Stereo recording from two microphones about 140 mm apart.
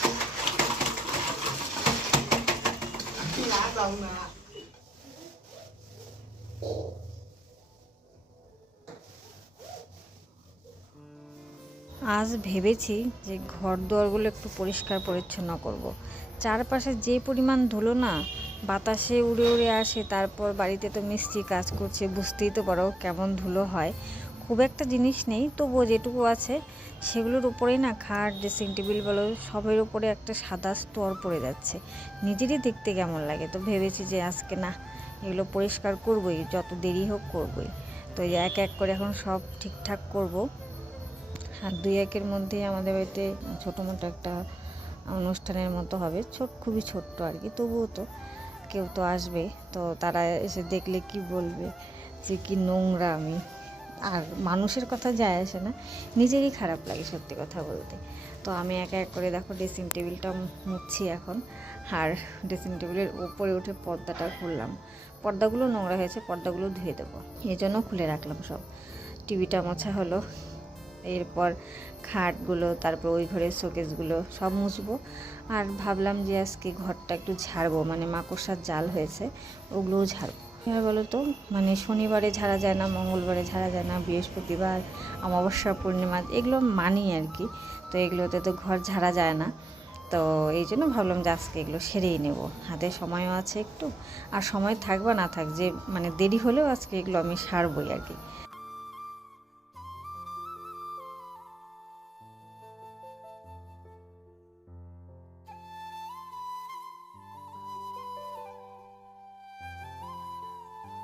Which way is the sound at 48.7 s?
25° right (ahead or behind).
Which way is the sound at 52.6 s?
20° right (ahead or behind).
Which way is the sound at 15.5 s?
5° left (ahead or behind).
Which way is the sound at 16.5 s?
5° right (ahead or behind).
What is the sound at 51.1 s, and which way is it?
Speech, centre (ahead or behind).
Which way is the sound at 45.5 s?
25° right (ahead or behind).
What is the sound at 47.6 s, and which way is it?
Speech, 5° right (ahead or behind).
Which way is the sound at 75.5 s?
20° right (ahead or behind).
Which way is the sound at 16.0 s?
10° right (ahead or behind).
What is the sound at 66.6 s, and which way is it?
Speech, 10° right (ahead or behind).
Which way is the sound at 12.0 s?
5° right (ahead or behind).